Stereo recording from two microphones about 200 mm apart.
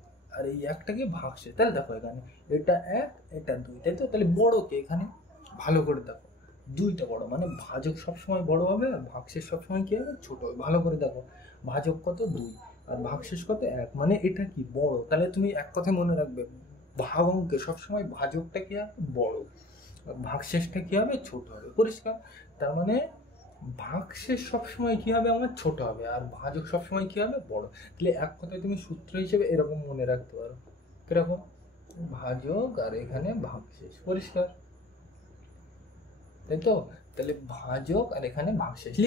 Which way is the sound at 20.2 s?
45° left (ahead or behind).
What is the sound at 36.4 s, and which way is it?
Speech, 50° left (ahead or behind).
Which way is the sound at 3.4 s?
55° left (ahead or behind).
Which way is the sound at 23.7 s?
55° left (ahead or behind).